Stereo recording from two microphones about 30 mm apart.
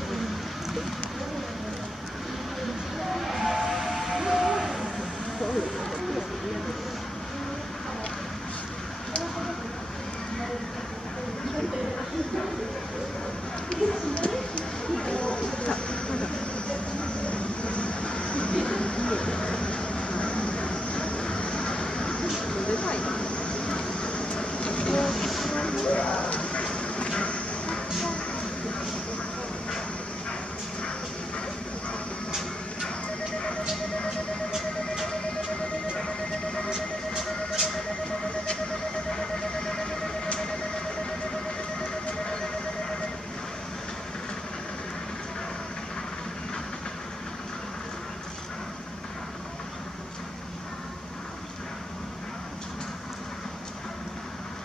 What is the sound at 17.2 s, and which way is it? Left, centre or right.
Vehicle, left.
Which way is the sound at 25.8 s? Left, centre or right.
Left.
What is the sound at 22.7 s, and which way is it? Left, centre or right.
Vehicle, left.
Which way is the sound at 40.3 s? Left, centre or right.
Left.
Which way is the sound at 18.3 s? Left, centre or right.
Left.